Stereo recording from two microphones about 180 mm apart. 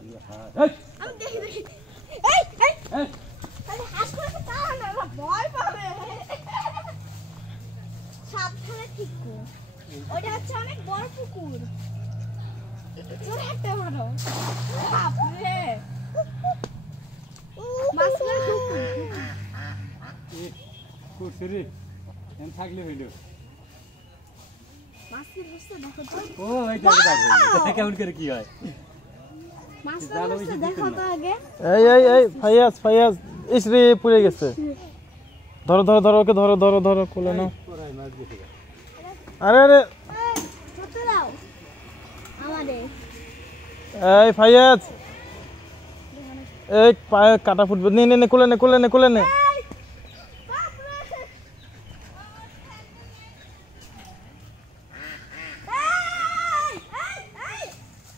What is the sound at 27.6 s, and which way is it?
Speech, 15° left (ahead or behind).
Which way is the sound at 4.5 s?
10° right (ahead or behind).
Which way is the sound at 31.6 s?
10° left (ahead or behind).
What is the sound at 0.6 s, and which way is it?
Speech, centre (ahead or behind).